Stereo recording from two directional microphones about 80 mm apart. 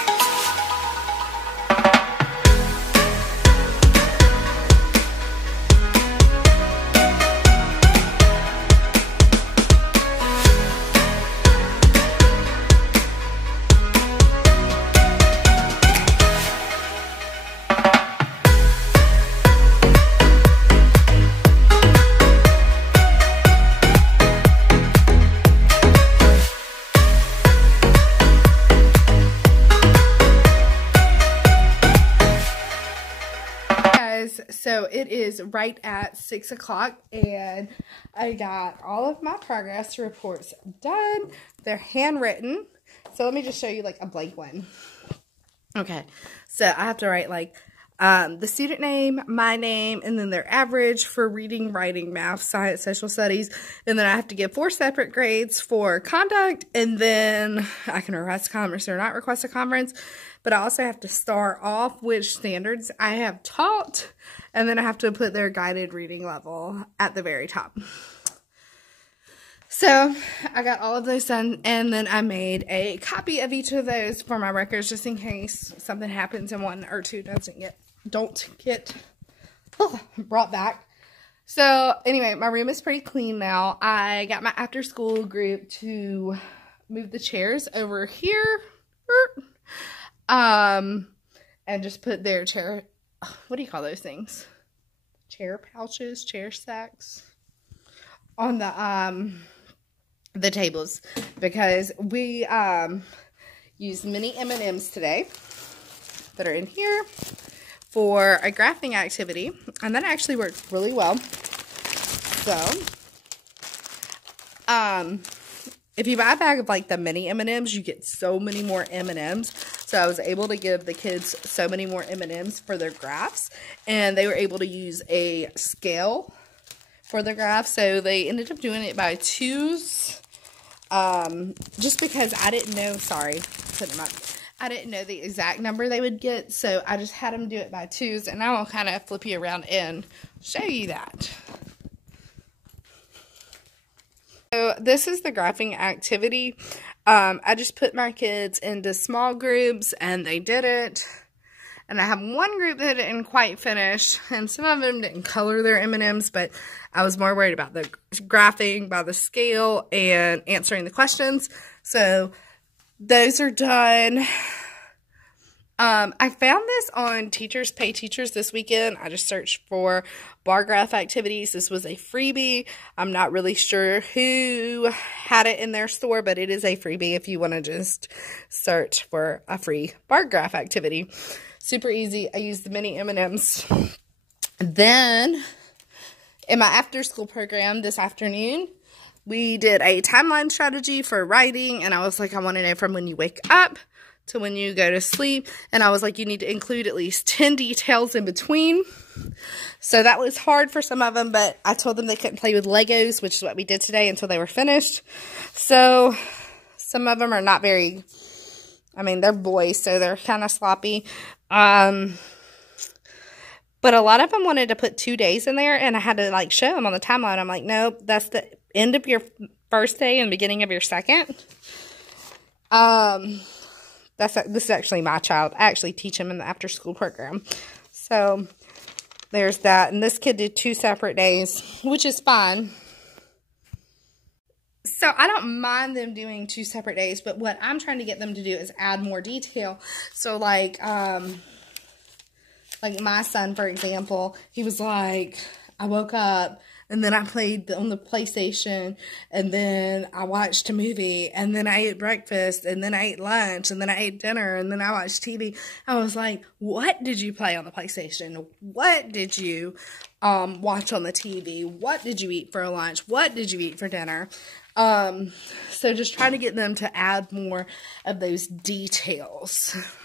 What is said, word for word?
So it is right at six o'clock and I got all of my progress reports done. They're handwritten. So let me just show you like a blank one. Okay. So I have to write like um, the student name, my name, and then their average for reading, writing, math, science, social studies. And then I have to give four separate grades for conduct. And then I can request a conference or not request a conference. But I also have to star off which standards I have taught. And then I have to put their guided reading level at the very top. So I got all of those done. And then I made a copy of each of those for my records just in case something happens and one or two doesn't get, don't get oh, brought back. So anyway, my room is pretty clean now. I got my after school group to move the chairs over here. Um, and just put their chair, what do you call those things? Chair pouches, chair stacks on the, um, the tables because we, um, used mini M and M's today that are in here for a graphing activity. And that actually worked really well. So, um, if you buy a bag of like the mini M and M's, you get so many more M and M's. So I was able to give the kids so many more M and M's for their graphs. And they were able to use a scale for their graphs. So they ended up doing it by twos. Um, just because I didn't know, sorry, putting them up. I didn't know the exact number they would get. So I just had them do it by twos. And I will kind of flip you around and show you that. So this is the graphing activity. Um, I just put my kids into small groups and they did it. And I have one group that didn't quite finish. And some of them didn't color their M and M's. But I was more worried about the graphing by the scale and answering the questions. So those are done. Um, I found this on Teachers Pay Teachers this weekend. I just searched for bar graph activities. This was a freebie. I'm not really sure who had it in their store, but it is a freebie if you want to just search for a free bar graph activity. Super easy. I used the mini M and M's. Then, in my after school program this afternoon, we did a timeline strategy for writing, and I was like, I want to know from when you wake up to when you go to sleep. And I was like, you need to include at least ten details in between. So that was hard for some of them, but I told them they couldn't play with Legos, which is what we did today until they were finished. So some of them are not very, I mean, they're boys, so they're kind of sloppy. Um, but a lot of them wanted to put two days in there, and I had to like show them on the timeline. I'm like, nope, that's the end of your first day and beginning of your second. Um... That's, this is actually my child. I actually teach him in the after school program. So there's that. And this kid did two separate days, which is fine. So I don't mind them doing two separate days, but what I'm trying to get them to do is add more detail. So like, um, like my son, for example, he was like, I woke up and then I played on the PlayStation, and then I watched a movie, and then I ate breakfast, and then I ate lunch, and then I ate dinner, and then I watched T V. I was like, what did you play on the PlayStation? What did you um, watch on the T V? What did you eat for lunch? What did you eat for dinner? Um, so just trying to get them to add more of those details.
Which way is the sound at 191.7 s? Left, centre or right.
Left.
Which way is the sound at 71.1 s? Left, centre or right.
Centre.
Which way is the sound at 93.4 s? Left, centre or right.
Right.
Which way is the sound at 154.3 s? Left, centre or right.
Left.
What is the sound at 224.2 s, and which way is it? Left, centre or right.
Speech, left.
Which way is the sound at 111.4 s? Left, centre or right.
Left.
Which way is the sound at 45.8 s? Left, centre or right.
Centre.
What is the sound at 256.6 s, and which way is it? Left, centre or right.
Speech, centre.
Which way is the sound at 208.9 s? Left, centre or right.
Left.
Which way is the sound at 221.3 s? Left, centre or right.
Left.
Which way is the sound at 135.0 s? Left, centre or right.
Centre.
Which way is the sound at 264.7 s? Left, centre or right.
Left.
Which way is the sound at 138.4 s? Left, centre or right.
Centre.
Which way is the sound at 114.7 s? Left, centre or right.
Centre.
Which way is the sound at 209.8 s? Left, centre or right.
Left.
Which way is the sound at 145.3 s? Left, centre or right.
Centre.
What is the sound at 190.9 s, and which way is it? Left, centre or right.
Speech, left.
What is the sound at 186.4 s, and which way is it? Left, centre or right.
Speech, left.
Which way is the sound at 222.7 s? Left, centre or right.
Left.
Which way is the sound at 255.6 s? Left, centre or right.
Left.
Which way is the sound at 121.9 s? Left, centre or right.
Left.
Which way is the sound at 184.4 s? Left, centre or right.
Left.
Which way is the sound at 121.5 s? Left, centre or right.
Centre.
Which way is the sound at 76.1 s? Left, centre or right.
Centre.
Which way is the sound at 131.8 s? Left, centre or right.
Right.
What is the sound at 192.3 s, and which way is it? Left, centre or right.
Speech, left.